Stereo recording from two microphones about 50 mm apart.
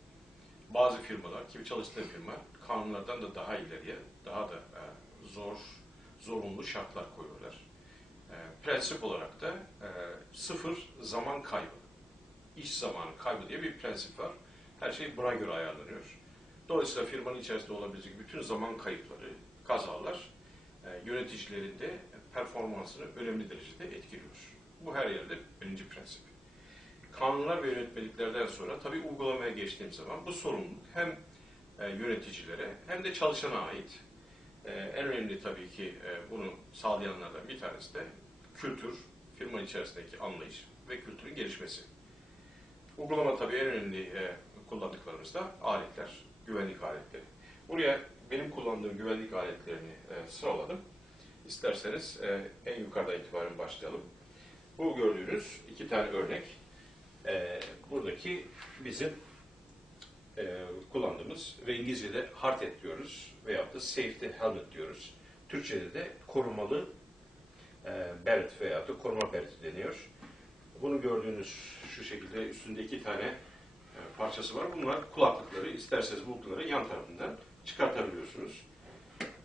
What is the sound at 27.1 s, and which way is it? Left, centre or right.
A man's voice, centre.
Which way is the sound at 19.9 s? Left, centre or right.
Centre.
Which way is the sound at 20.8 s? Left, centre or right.
Centre.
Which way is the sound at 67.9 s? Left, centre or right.
Centre.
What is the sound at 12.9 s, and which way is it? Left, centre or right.
A man's voice, centre.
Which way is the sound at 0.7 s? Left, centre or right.
Centre.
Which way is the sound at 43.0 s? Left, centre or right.
Centre.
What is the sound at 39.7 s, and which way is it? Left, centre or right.
A man's voice, centre.